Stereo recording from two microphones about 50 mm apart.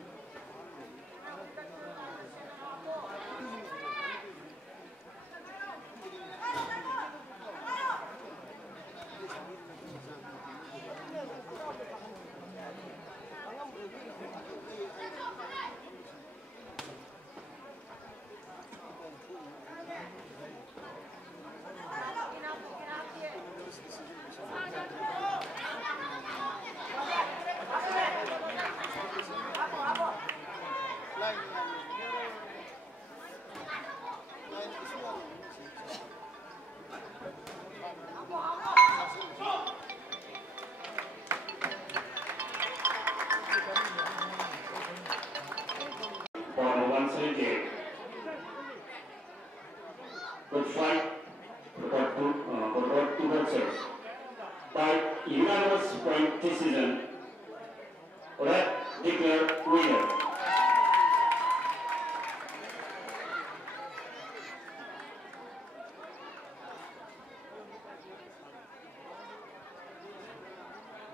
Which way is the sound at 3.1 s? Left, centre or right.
Centre.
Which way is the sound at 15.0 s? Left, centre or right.
Centre.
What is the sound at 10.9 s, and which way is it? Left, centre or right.
Chatter, centre.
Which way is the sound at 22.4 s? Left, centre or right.
Right.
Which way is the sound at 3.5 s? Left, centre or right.
Centre.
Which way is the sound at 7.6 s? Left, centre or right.
Left.